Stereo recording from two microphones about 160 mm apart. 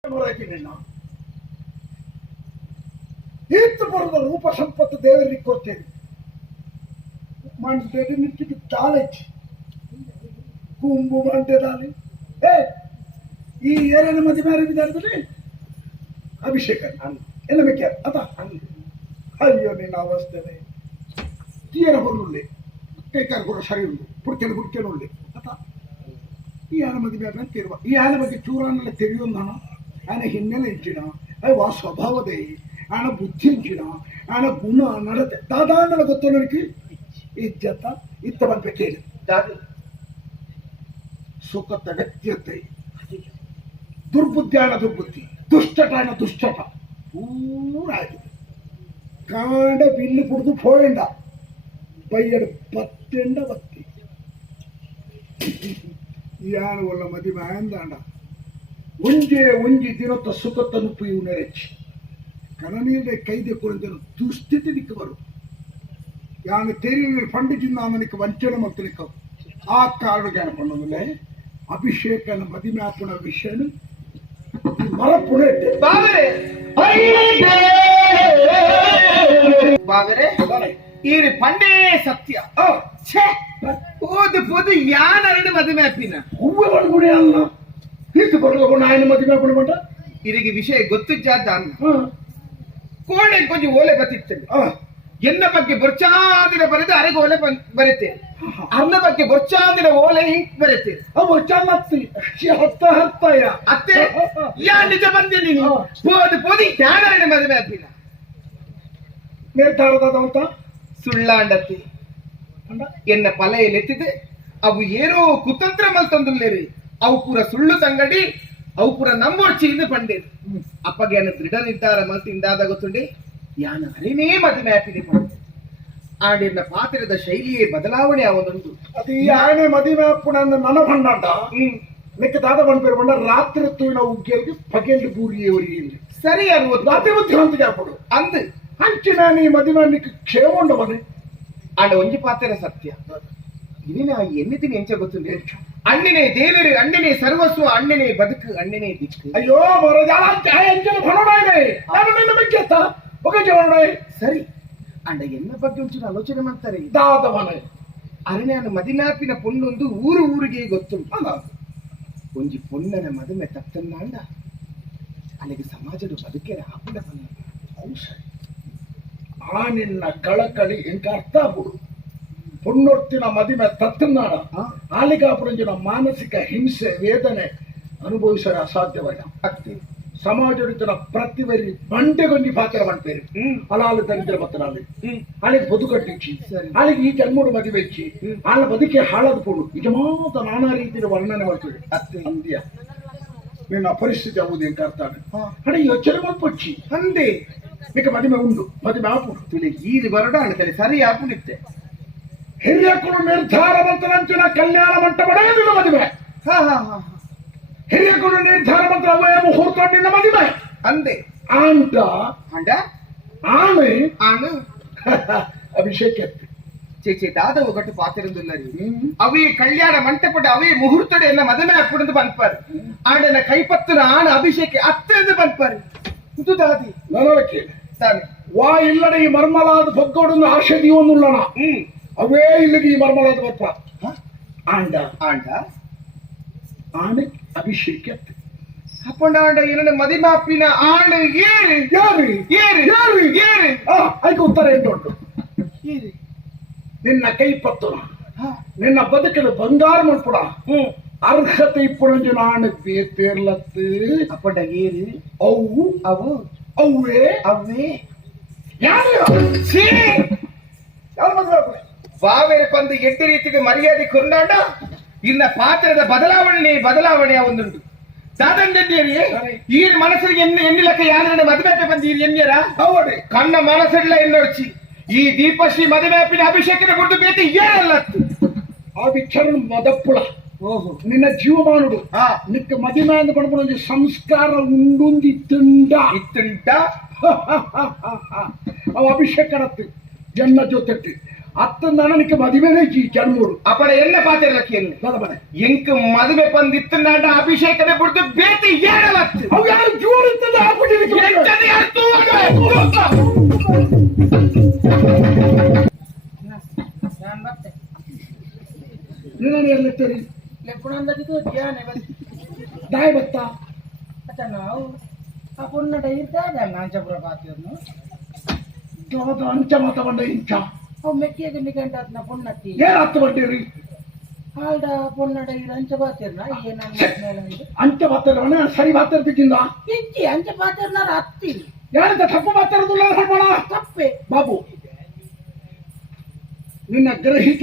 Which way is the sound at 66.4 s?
45° right (ahead or behind).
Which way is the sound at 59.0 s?
55° right (ahead or behind).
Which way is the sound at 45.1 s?
50° right (ahead or behind).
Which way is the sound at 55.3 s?
55° right (ahead or behind).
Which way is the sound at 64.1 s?
50° right (ahead or behind).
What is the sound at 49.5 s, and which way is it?
Speech, 50° right (ahead or behind).